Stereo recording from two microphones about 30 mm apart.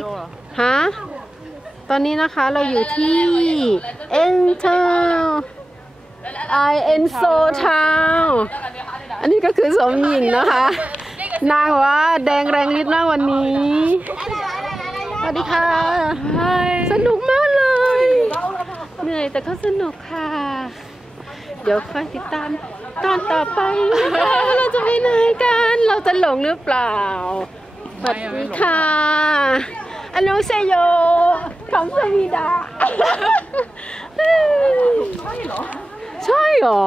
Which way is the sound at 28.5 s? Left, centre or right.
Left.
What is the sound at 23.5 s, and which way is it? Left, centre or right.
Speech, left.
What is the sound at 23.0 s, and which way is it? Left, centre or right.
Speech, left.